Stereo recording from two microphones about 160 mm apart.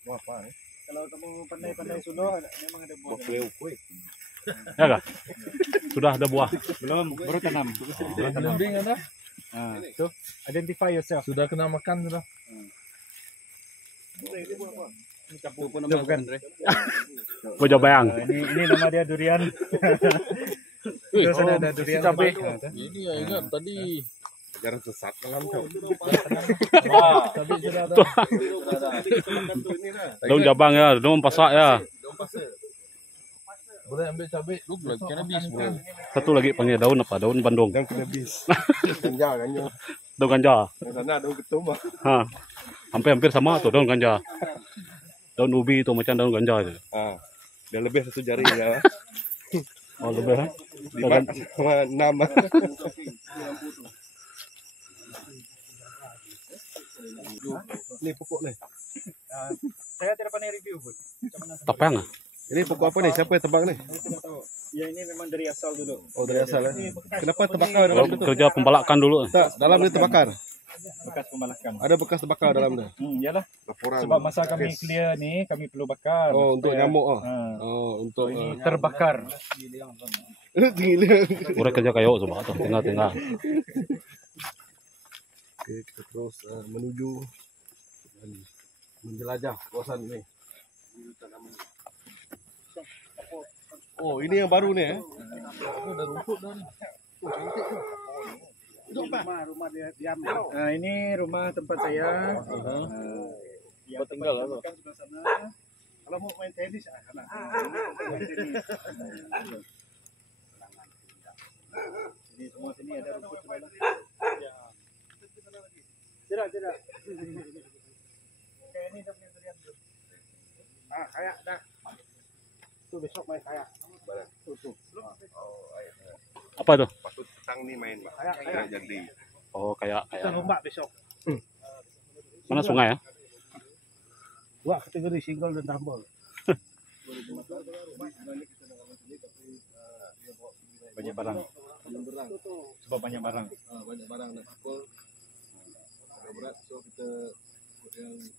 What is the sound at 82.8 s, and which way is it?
Speech, 15° right (ahead or behind).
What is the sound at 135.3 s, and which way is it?
Speech, 85° right.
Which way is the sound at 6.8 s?
45° left (ahead or behind).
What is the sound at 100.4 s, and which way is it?
Speech, 90° left.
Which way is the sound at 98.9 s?
90° left.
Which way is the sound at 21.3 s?
90° left.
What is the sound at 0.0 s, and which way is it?
Speech, 50° right (ahead or behind).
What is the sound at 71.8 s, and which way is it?
Speech, 75° right (ahead or behind).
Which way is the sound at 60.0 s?
40° left (ahead or behind).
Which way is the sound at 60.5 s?
25° left (ahead or behind).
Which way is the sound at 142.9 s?
80° right.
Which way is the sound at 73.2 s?
45° left (ahead or behind).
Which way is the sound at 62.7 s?
70° right (ahead or behind).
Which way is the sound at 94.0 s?
75° left (ahead or behind).